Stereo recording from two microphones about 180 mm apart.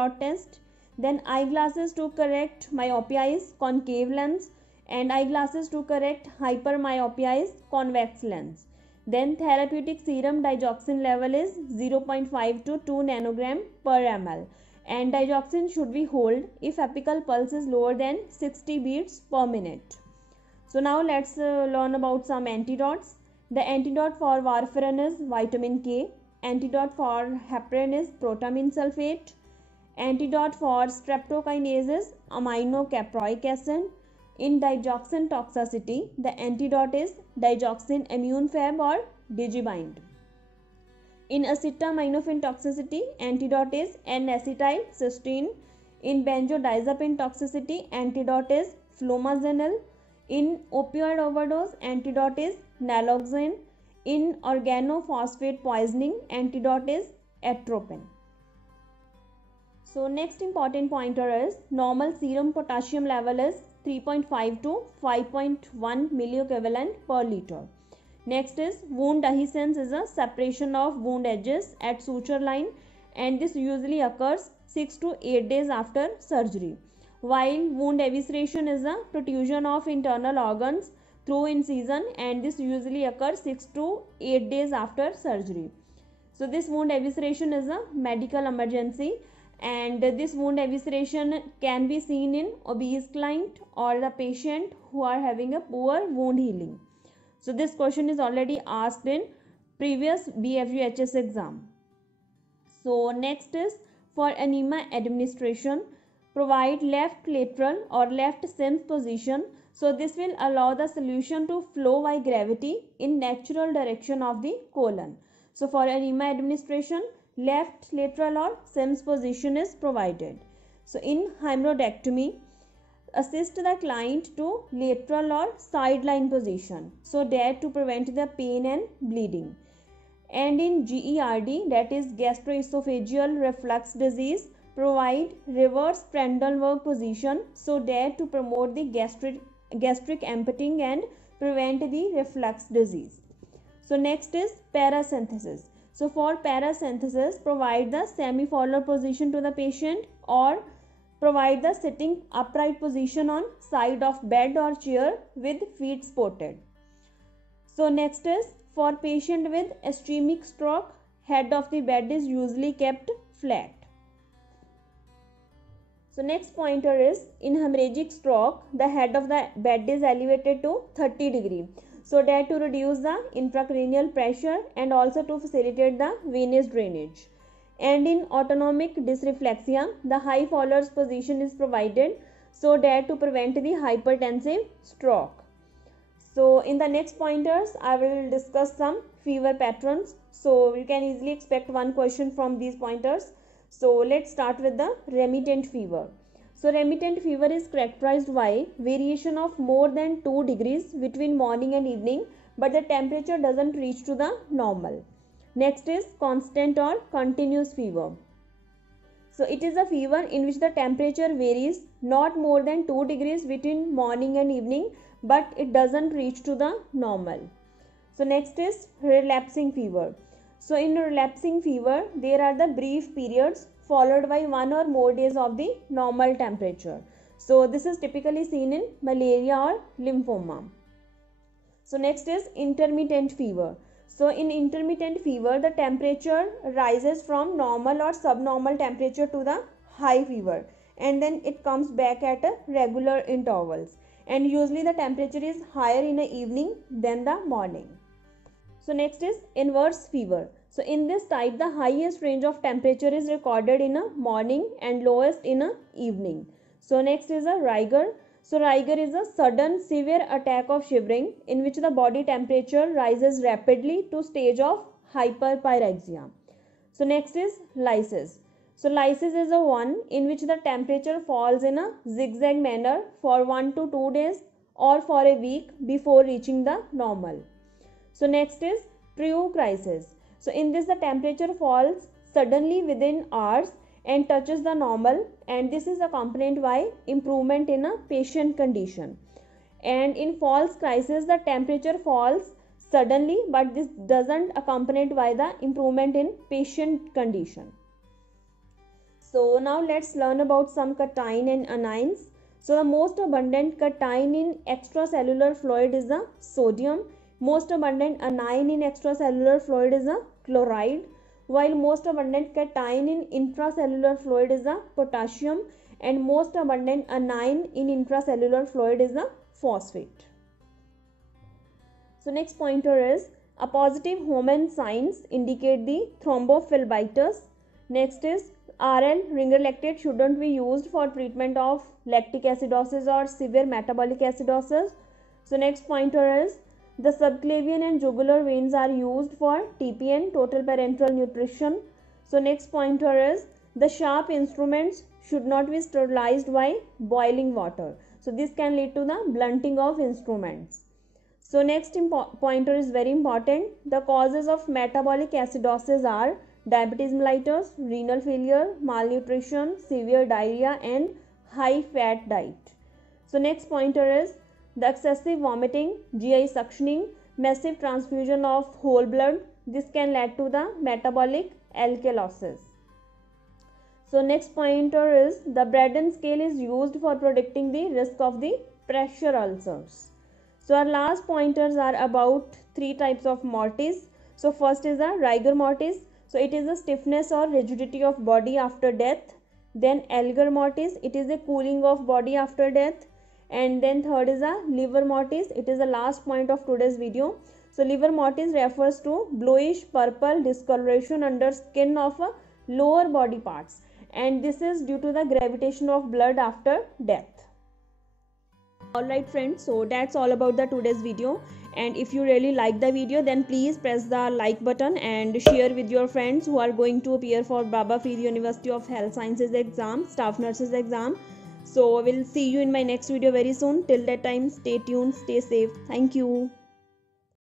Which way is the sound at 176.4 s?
Centre (ahead or behind).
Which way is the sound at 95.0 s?
5° right (ahead or behind).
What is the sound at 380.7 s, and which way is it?
A woman's voice, 5° left (ahead or behind).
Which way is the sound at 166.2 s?
10° right (ahead or behind).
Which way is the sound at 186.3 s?
10° right (ahead or behind).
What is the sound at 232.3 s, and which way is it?
A woman's voice, 10° right (ahead or behind).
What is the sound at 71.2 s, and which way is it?
A woman's voice, 5° right (ahead or behind).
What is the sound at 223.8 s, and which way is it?
A woman's voice, 15° right (ahead or behind).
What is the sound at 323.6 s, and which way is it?
A woman's voice, centre (ahead or behind).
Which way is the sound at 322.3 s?
15° left (ahead or behind).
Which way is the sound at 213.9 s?
5° right (ahead or behind).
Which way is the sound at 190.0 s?
5° right (ahead or behind).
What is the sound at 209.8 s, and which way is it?
A woman's voice, 5° left (ahead or behind).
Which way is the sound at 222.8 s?
15° right (ahead or behind).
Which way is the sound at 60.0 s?
10° right (ahead or behind).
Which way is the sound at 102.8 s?
Centre (ahead or behind).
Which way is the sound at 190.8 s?
15° right (ahead or behind).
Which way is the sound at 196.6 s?
10° right (ahead or behind).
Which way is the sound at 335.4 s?
5° left (ahead or behind).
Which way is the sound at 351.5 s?
Centre (ahead or behind).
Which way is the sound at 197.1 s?
10° left (ahead or behind).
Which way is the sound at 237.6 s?
10° right (ahead or behind).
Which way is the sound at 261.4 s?
5° right (ahead or behind).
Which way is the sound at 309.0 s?
5° right (ahead or behind).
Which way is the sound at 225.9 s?
Centre (ahead or behind).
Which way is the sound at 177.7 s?
10° right (ahead or behind).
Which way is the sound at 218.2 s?
10° right (ahead or behind).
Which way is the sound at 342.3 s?
5° left (ahead or behind).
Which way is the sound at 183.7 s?
5° left (ahead or behind).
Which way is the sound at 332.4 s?
10° left (ahead or behind).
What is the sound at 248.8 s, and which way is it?
A woman's voice, 5° right (ahead or behind).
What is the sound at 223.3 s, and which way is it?
A woman's voice, centre (ahead or behind).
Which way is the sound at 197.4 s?
Centre (ahead or behind).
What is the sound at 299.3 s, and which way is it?
A woman's voice, 15° right (ahead or behind).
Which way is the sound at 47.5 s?
5° right (ahead or behind).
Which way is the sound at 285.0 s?
10° right (ahead or behind).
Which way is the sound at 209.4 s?
15° right (ahead or behind).